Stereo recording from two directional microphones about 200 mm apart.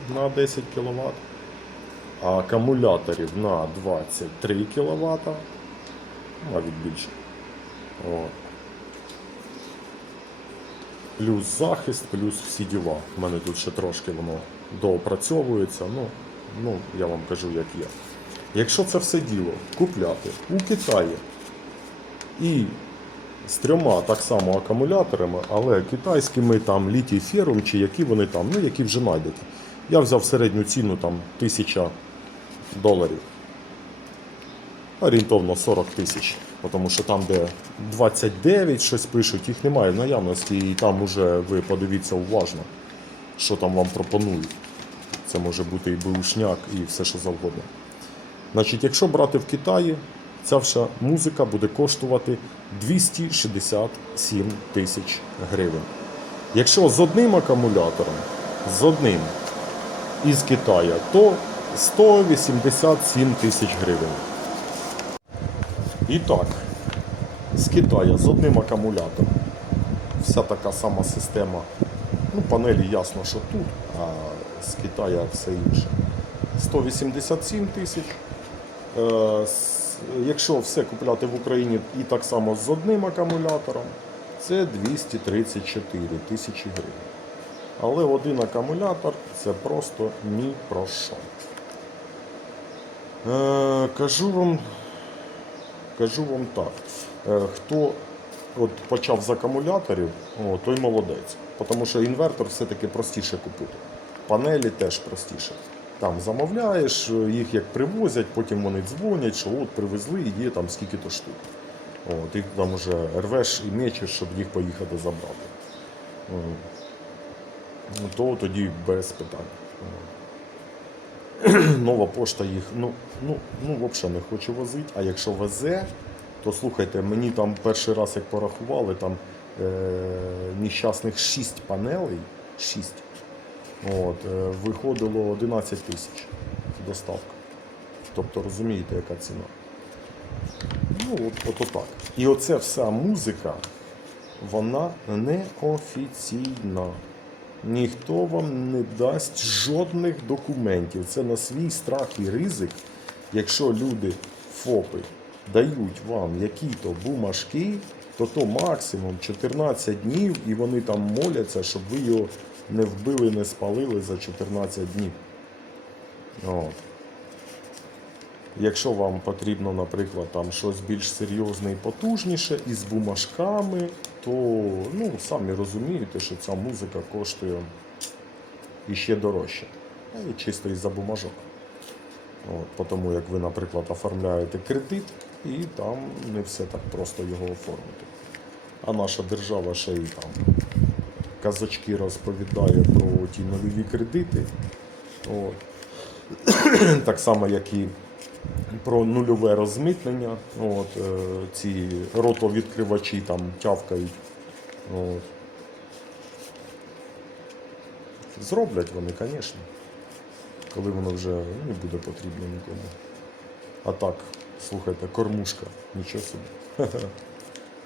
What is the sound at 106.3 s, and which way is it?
Speech, centre (ahead or behind).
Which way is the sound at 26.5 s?
15° left (ahead or behind).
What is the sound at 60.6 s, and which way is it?
Speech, 5° left (ahead or behind).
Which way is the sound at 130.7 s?
5° left (ahead or behind).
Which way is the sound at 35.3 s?
15° left (ahead or behind).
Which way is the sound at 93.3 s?
5° left (ahead or behind).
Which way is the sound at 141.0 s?
35° left (ahead or behind).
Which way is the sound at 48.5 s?
15° left (ahead or behind).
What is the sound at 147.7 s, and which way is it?
Speech, centre (ahead or behind).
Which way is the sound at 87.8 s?
5° left (ahead or behind).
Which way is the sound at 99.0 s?
Centre (ahead or behind).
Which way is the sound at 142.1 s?
5° left (ahead or behind).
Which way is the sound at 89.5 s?
Centre (ahead or behind).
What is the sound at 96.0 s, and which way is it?
Speech, 5° left (ahead or behind).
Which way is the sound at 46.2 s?
10° left (ahead or behind).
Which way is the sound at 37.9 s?
15° left (ahead or behind).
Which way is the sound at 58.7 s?
10° left (ahead or behind).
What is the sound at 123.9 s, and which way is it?
Speech, 5° left (ahead or behind).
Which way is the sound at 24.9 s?
5° left (ahead or behind).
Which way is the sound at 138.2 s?
5° right (ahead or behind).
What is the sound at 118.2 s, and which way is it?
Speech, 5° left (ahead or behind).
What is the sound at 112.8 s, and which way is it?
Speech, centre (ahead or behind).